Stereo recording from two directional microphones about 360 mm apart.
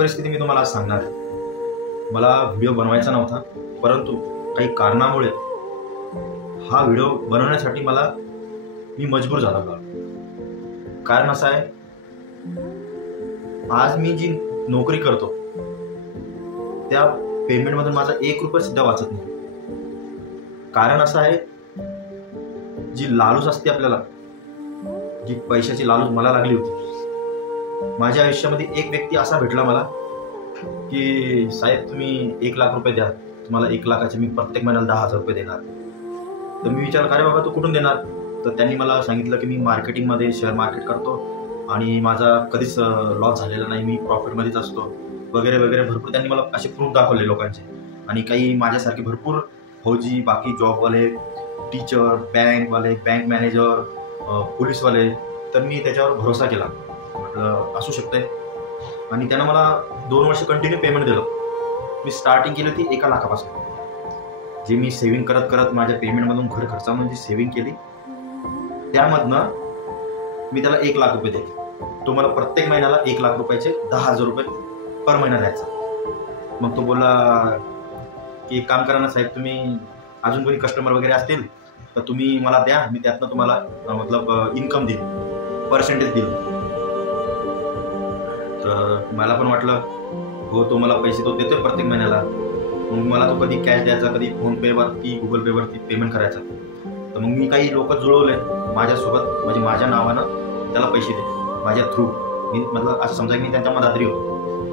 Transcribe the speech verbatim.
परिस्थिती मी तुम्हाला आज सांगणार आहे। मला व्हिडिओ बनवायचा नव्हता, परंतु काही कारणामुळे हा व्हिडिओ बनवण्यासाठी मला मी मजबूर झालो। कारण असं आहे, आज मी जी नोकरी करतो त्या पेमेंटमधून माझा एक रुपया सुद्धा वाचत नाही। कारण असं आहे, जी लालूच असते आपल्याला, जी पैशाची लालूच मला लागली होती। माझ्या आयुष्यामध्ये एक व्यक्ती असा भेटला मला की साहेब तुम्ही एक लाख रुपये द्या, तुम्हाला एक लाखाचे मी प्रत्येक महिन्याला दहा हजार रुपये देणार। तर मी विचारलं, अरे बाबा तू कुठून देणार? तर त्यांनी मला सांगितलं की मी मार्केटिंगमध्ये शेअर मार्केट करतो आणि माझा कधीच लॉस झालेला नाही, मी प्रॉफिटमध्येच असतो वगैरे वगैरे भरपूर त्यांनी मला असे प्रूफ दाखवले लोकांचे। आणि काही माझ्यासारखे भरपूर फौजी, बाकी जॉबवाले, टीचर, बँकवाले, बँक मॅनेजर, पोलीसवाले, तर मी त्याच्यावर भरोसा केला, म्हटलं असू शकतंय। आणि त्यानं मला दोन वर्ष कंटिन्यू पेमेंट दिलं। मी स्टार्टिंग केली होती एका लाखापासून, जे मी सेव्हिंग करत करत माझ्या पेमेंटमधून घर खर्चामधून जी सेव्हिंग केली त्यामधनं मी त्याला एक लाख रुपये दिले। तो मला प्रत्येक महिन्याला एक लाख रुपयाचे दहा हजार रुपये पर महिना द्यायचा। मग तो बोलला की एक काम करा ना साहेब, तुम्ही अजून कोणी कस्टमर वगैरे असतील तर तुम्ही मला द्या, मी त्यातनं तुम्हाला मतलब इन्कम देईन, पर्सेंटेज देईन। तर मला पण वाटलं हो, तो मला पैसे तो देतो प्रत्येक महिन्याला, मग मला तो कधी कॅश द्यायचा, कधी फोनपेवरती गुगल पेवरती पेमेंट करायचा। तर मग मी काही लोक जुळवले माझ्यासोबत, म्हणजे माझ्या नावानं त्याला पैसे दिले, माझ्या थ्रू मी मतलब असं समजा की मी त्यांच्या मधातरी होतो।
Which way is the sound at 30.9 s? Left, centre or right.
Right.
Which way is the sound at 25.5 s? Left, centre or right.
Right.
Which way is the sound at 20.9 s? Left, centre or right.
Right.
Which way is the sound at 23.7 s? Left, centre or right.
Right.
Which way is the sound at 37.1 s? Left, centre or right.
Right.